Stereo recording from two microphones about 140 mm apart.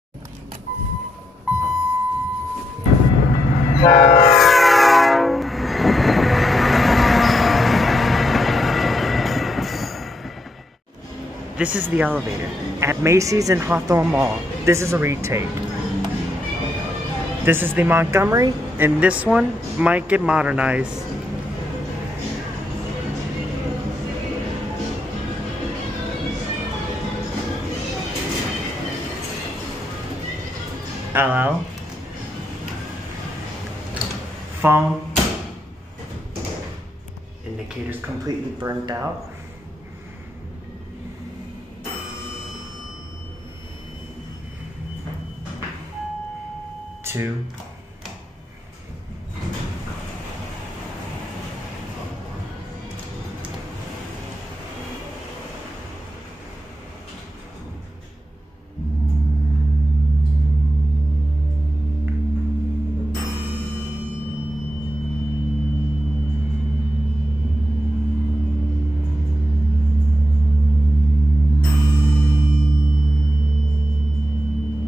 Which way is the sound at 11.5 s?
10° right (ahead or behind).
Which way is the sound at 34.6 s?
15° right (ahead or behind).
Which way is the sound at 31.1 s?
15° right (ahead or behind).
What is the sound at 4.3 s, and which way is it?
Train, centre (ahead or behind).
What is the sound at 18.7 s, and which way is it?
Speech, 10° right (ahead or behind).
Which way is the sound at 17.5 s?
15° right (ahead or behind).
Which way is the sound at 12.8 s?
20° right (ahead or behind).